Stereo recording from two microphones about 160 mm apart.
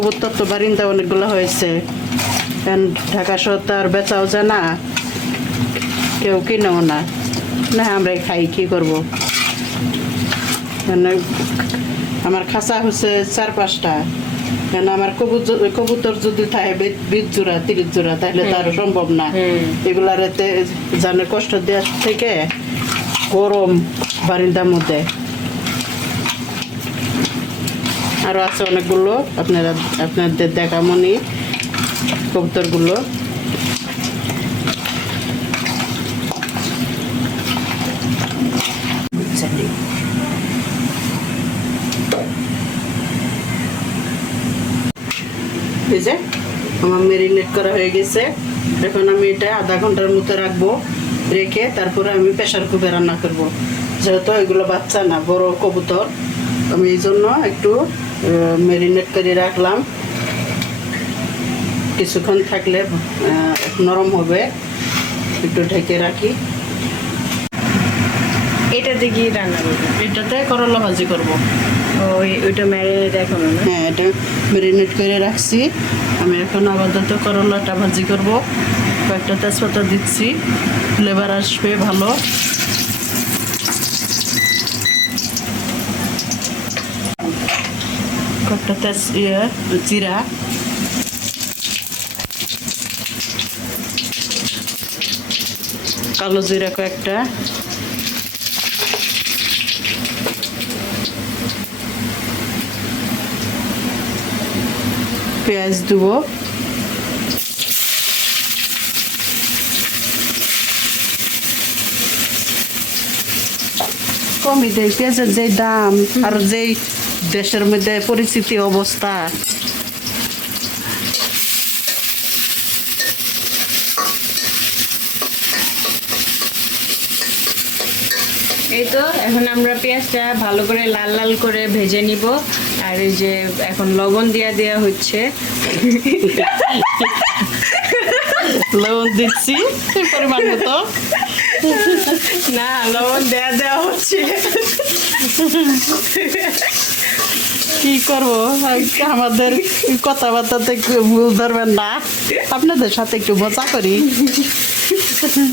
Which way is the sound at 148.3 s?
30° right (ahead or behind).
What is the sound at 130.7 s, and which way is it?
Speech, 35° left (ahead or behind).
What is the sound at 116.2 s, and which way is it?
Speech, 5° right (ahead or behind).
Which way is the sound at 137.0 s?
15° left (ahead or behind).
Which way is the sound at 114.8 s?
20° right (ahead or behind).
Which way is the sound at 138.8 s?
35° right (ahead or behind).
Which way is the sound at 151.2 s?
15° right (ahead or behind).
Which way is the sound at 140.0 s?
40° right (ahead or behind).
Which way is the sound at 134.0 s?
15° left (ahead or behind).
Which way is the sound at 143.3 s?
15° left (ahead or behind).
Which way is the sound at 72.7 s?
20° left (ahead or behind).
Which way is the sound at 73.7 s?
60° right (ahead or behind).